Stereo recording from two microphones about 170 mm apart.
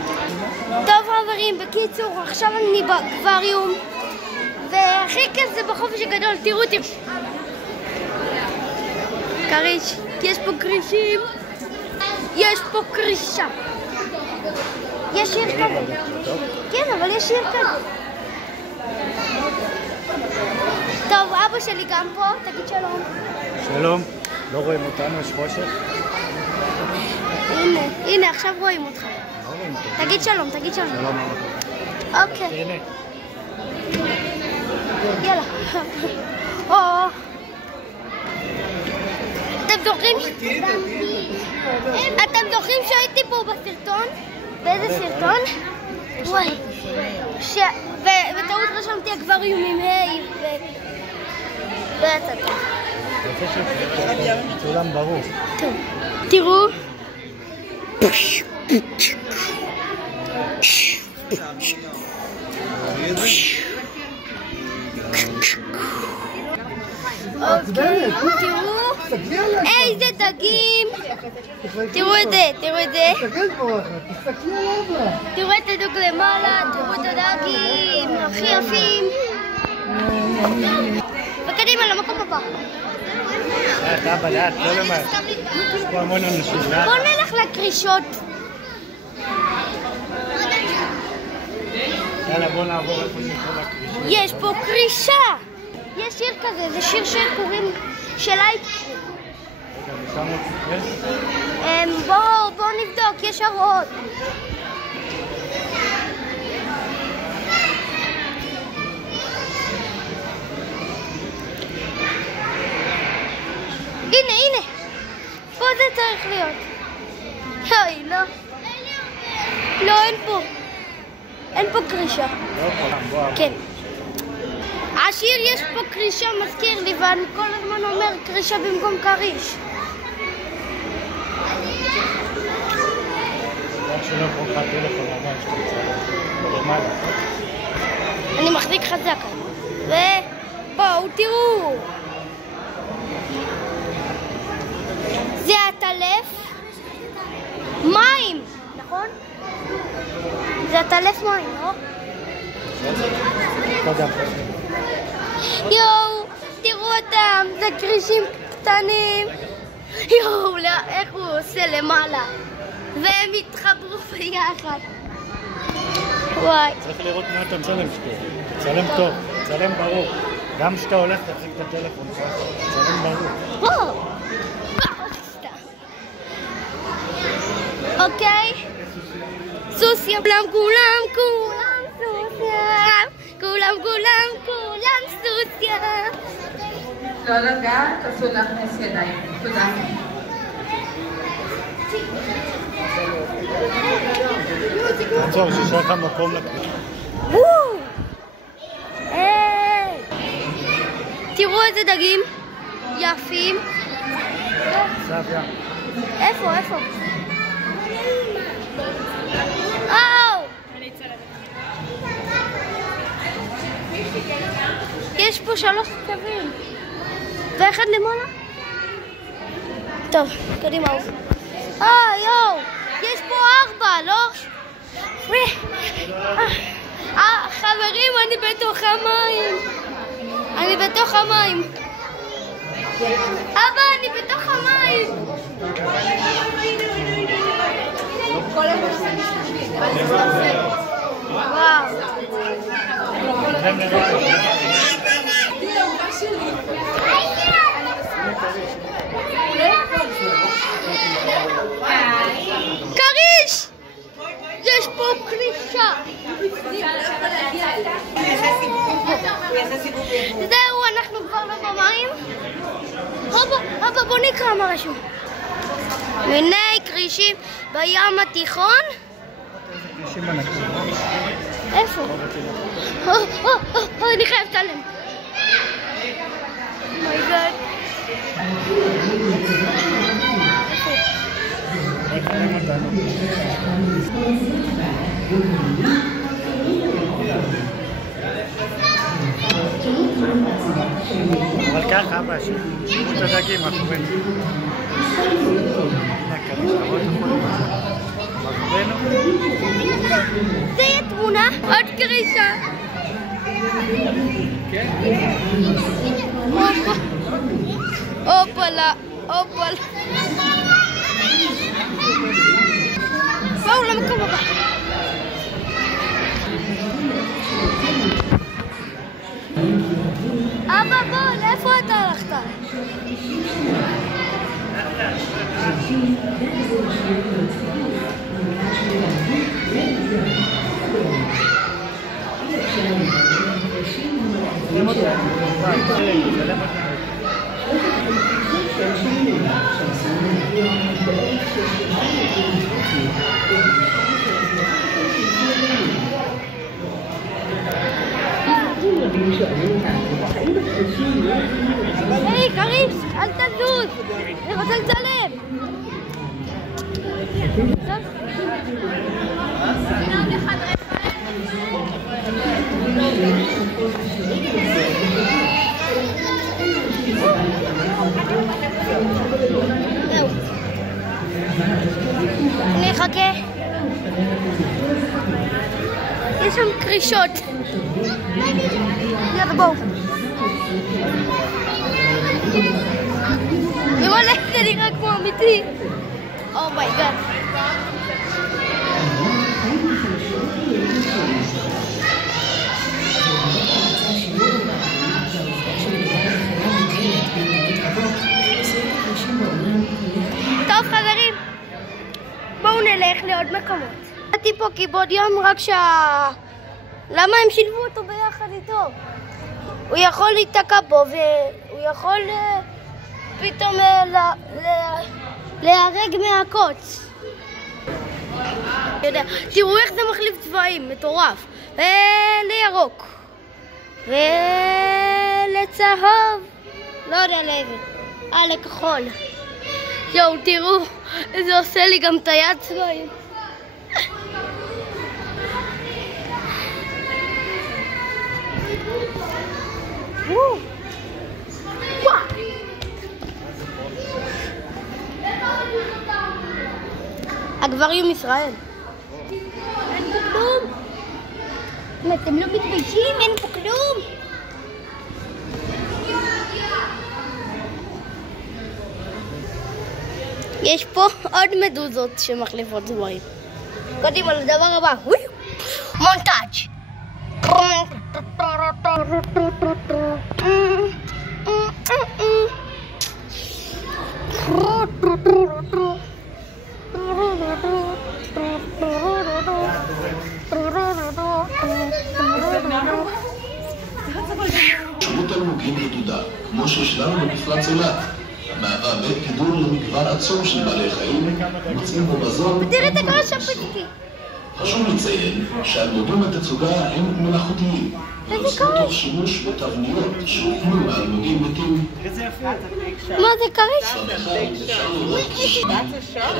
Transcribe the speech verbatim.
טוב חברים, בקיצור, עכשיו אני באקווריום והכי כיף זה בחופש הגדול, תראו אותי קריש, יש פה קרישים, יש פה קרישה, יש שיר כזה, כן אבל יש שיר כזה. טוב, אבא שלי גם פה, תגיד שלום. שלום, לא רואים אותנו, יש חושך? הנה, הנה, עכשיו רואים אותך. תגיד שלום, תגיד שלום. שלום אבא. אוקיי. יאללה. אתם זוכרים אתם זוכרים שהייתי פה בסרטון? באיזה סרטון? וואי. ובטעות רשמתי אקווריום עם היי ו... ויצאתי. כולם ברור. טוב. תראו. אוקיי, תראו איזה דגים, תראו את זה, תראו את זה, תראו את הדוג למעלה, תראו את הדגים הכי יפים וקדימה למקום הבא. אתה בלעת, לא למעט, יש פה המון אנשים. בוא נלך לקרישות. יאללה בוא נעבור איפה נקרא לקרישות. יש פה קרישה, יש שיר כזה, זה שיר שקוראים של אייק. בואו, בואו נבדוק, יש הרות. הנה, הנה, פה זה צריך להיות. אוי, לא. לא, אין פה. אין פה קרישה. כן. השיר יש פה קרישה מזכיר לי ואני כל הזמן אומר קרישה במקום קריש. אני מחזיק חזק ובואו תראו, זה הטלף מים, נכון? זה הטלף מים, לא? יואו, תראו אותם, זה קרישים קטנים. יואו, איך הוא עושה למעלה והם התחברו ביחד. וואי, צריך לראות מה אתה מצלם שטוב, צלם טוב, צלם ברור. גם כשאתה הולך תחזיק את הטלפון, צלם ברור. אוקיי, סוסיה, כולם כולם כולם סוסיה, כולם כולם כולם סוסיה. לא לגעת, אסור להכניס ידיים. תודה. עצור, שישה לך מקום לקרישה. תראו איזה דגים יפים. איפה, איפה? אוו! יש פה שלוש צבים ואחד למעלה. טוב, קדימה. אה, יואו, יש פה ארבע, לא? חברים, אני בתוך המים. אני בתוך המים. אבא, אני בתוך המים. וואו. קריש! Gdzieś po Krysia! זהו, אנחנו כבר לא במים. הופה, בוא נקרא משהו. מיני כרישים בים התיכון. איפה? אני חייב לצלם. מייגאד. אבל ככה אבא, שימות הדגים מאחורינו. הנה הכביש, תראו את החולים מאחורינו. זה יהיה תמונה, עוד קרישה. כן? אופלה, אופלה. בואו למקום הבא. אבא בוא, לאיפה אתה הלכת? היי, קריש, אל תזוז! אני רוצה לצלם! זהו. אני אחכה. יש שם קרישות. יאללה בואו. וואלה זה נראה כמו אמיתי. אומייגאד. טוב חברים, בואו נלך לעוד מקומות. הייתי פה כיבוד ים רק שה... למה הם שילבו אותו ביחד איתו? הוא יכול להתקע בו והוא יכול פתאום להרג מהקוץ. תראו איך זה מחליף צבעים, מטורף. ולירוק. ולצהוב. לא יודע לאיזה. אה, לכחול. יואו, תראו, זה עושה לי גם את היד צבעים. וואו! הגברים ישראל. אין פה כלום. אם אתם לא מתביישים, אין פה כלום. יש פה עוד מדוזות שמחליפות דברים. קודם על הדבר הבא. מונטאז'. שירות אלמוגים לתודה, כמו ששלנו במפרץ אילת, מהווה בית גידול למגוון עצום של בעלי חיים, מוצאים בו מזון. חשוב לציין שהדודים התצוגה הם מלאכותיים, ונוצרו תוך שימוש בתבניות שהוכנו מאלמוגים מתים. מה זה קריש?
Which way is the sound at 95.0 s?
25° right (ahead or behind).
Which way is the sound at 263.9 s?
25° left (ahead or behind).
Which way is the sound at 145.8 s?
25° right (ahead or behind).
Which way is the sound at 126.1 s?
35° left (ahead or behind).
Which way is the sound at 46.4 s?
20° left (ahead or behind).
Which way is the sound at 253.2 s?
5° left (ahead or behind).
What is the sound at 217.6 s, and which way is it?
A woman's voice, 5° right (ahead or behind).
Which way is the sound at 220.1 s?
10° right (ahead or behind).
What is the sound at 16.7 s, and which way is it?
Speech, 20° left (ahead or behind).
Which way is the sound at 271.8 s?
40° left (ahead or behind).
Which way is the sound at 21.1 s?
10° right (ahead or behind).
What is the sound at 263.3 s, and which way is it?
Speech, 35° left (ahead or behind).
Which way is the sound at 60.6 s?
70° left (ahead or behind).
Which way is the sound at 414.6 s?
20° left (ahead or behind).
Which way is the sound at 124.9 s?
Centre (ahead or behind).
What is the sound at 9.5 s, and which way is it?
Speech, centre (ahead or behind).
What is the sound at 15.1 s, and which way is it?
Speech, 30° left (ahead or behind).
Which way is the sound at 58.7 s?
75° left (ahead or behind).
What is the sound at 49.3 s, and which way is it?
Speech, 20° right (ahead or behind).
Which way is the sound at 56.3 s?
35° left (ahead or behind).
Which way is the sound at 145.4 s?
10° right (ahead or behind).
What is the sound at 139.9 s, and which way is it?
Speech, 5° right (ahead or behind).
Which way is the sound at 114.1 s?
25° left (ahead or behind).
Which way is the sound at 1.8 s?
15° left (ahead or behind).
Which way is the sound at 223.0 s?
15° right (ahead or behind).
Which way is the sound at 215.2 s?
5° right (ahead or behind).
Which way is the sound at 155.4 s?
25° left (ahead or behind).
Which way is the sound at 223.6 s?
5° left (ahead or behind).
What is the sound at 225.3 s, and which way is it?
Children playing, centre (ahead or behind).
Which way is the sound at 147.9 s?
Centre (ahead or behind).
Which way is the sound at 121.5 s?
5° left (ahead or behind).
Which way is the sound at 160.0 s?
10° right (ahead or behind).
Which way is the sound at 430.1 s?
Centre (ahead or behind).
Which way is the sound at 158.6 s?
15° left (ahead or behind).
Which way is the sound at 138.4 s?
5° left (ahead or behind).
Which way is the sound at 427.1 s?
30° left (ahead or behind).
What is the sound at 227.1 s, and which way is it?
A child's voice, 5° right (ahead or behind).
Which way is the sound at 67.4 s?
Centre (ahead or behind).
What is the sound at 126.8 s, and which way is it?
A woman's voice, 20° left (ahead or behind).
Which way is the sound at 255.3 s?
15° right (ahead or behind).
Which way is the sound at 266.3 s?
5° right (ahead or behind).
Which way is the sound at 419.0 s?
Centre (ahead or behind).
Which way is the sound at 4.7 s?
10° left (ahead or behind).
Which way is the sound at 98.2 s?
35° left (ahead or behind).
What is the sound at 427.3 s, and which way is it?
A woman's voice, 45° left (ahead or behind).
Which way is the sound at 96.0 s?
25° left (ahead or behind).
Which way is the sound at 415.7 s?
40° left (ahead or behind).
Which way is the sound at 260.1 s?
Centre (ahead or behind).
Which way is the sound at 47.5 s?
10° left (ahead or behind).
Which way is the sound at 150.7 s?
15° left (ahead or behind).